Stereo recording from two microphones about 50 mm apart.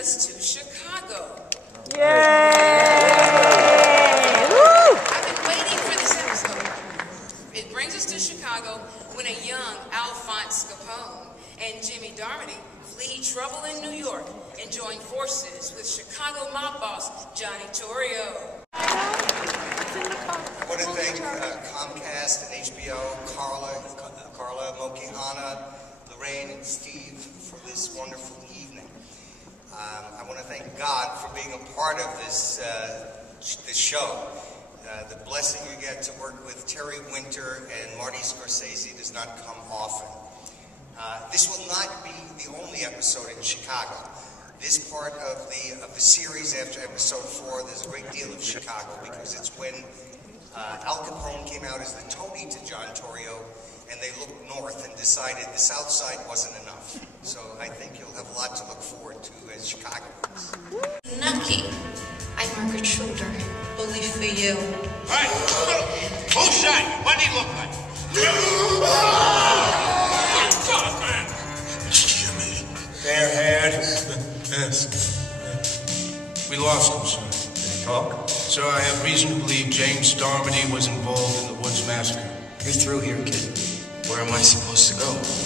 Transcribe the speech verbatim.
to Chicago. Yay! Woo! I've been waiting for this episode. It brings us to Chicago when a young Alphonse Capone and Jimmy Darmody flee trouble in New York and join forces with Chicago mob boss Johnny Torrio. I want to thank uh, Comcast and H B O, Carla, Carla, Moki, Hannah, Lorraine, and Steve for this wonderful evening. Um, I want to thank God for being a part of this uh, this show. Uh, the blessing you get to work with Terry Winter and Marty Scorsese does not come often. Uh, this will not be the only episode in Chicago. This part of the of the series after episode four, there's a great deal of Chicago because it's when uh, Al Capone came out as the Tony to John Torrio, and they looked north and decided the South Side wasn't enough. So I think you'll have a lot to look forward to as Chicagoans. Nucky, I'm Margaret Schroeder. Bully for you. Hey, bullshit! What do you look like? Jimmy. Fair-haired. Yes. We lost him, sir. Did he talk? Sir, I have reason to believe James Darmody was involved in the Woods massacre. You're through here, kid. Where am I supposed to go?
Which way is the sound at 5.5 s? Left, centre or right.
Centre.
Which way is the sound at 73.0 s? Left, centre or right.
Centre.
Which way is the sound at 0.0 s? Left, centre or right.
Centre.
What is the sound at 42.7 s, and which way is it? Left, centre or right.
A man's voice, right.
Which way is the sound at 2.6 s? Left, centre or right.
Right.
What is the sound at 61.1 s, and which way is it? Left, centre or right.
A woman's voice, centre.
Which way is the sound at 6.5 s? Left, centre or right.
Centre.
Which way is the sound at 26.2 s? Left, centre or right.
Centre.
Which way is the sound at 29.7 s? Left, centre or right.
Right.